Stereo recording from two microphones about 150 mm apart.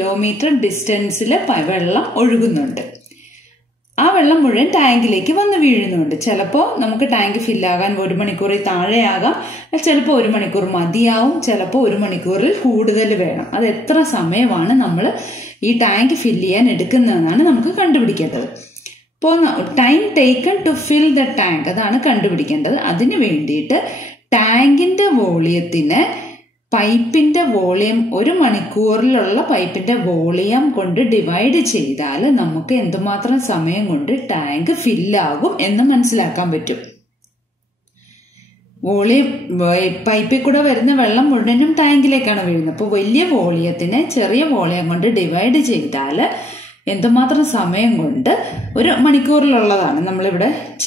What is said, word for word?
Kilometre ഡിസ്റ്റൻസിൽ വെള്ളം ഒഴുകുന്നുണ്ട്. ആ വെള്ളം മുഴുവൻ ടാങ്കിലേക്ക് വന്ന് വീഴുന്നുണ്ട്. ചിലപ്പോൾ നമുക്ക് ടാങ്ക് ഫില്ലാകാൻ ഒരു മണിക്കൂറിൽ താഴെയാകാം, ചിലപ്പോൾ ഒരു മണിക്കൂർ മതിയാവും, ചിലപ്പോൾ ഒരു മണിക്കൂറിൽ കൂടുതൽ വേണം. അത് എത്ര സമയമാണ് നമ്മൾ ഈ ടാങ്ക് ഫില്ല് ചെയ്യാൻ എടുക്കുന്നതെന്നാണ് നമുക്ക് കണ്ടുപിടിക്കേണ്ടത്. ഇപ്പോൾ time taken to fill the tank അതാണ് കണ്ടുപിടിക്കേണ്ടത്. അതിന് വേണ്ടിയിട്ട് ടാങ്കിന്റെ വോളിയത്തിന് പൈപ്പിന്റെ വോളിയം ഒരു മണിക്കൂറിലുള്ള പൈപ്പിന്റെ വോളിയം കൊണ്ട് ഡിവൈഡ് ചെയ്താൽ നമുക്ക് എന്തുമാത്രം സമയം കൊണ്ട് ടാങ്ക് ഫില്ലാകും എന്ന് മനസ്സിലാക്കാൻ പറ്റും. വോളിയം പൈപ്പിൽ കൂടെ വരുന്ന വെള്ളം മുഴുവനും ടാങ്കിലേക്കാണ് വീഴുന്നത്. അപ്പോൾ വലിയ വോളിയത്തിനെ ചെറിയ വോളിയം കൊണ്ട് ഡിവൈഡ് ചെയ്താൽ എന്തുമാത്രം സമയം കൊണ്ട് ഒരു മണിക്കൂറിലുള്ളതാണ് നമ്മളിവിടെ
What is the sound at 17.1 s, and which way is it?
A woman's voice, 45° left (ahead or behind).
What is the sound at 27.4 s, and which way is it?
A woman's voice, 50° left (ahead or behind).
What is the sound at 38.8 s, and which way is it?
Speech, 45° left (ahead or behind).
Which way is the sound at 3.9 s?
50° left (ahead or behind).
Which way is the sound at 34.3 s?
50° left (ahead or behind).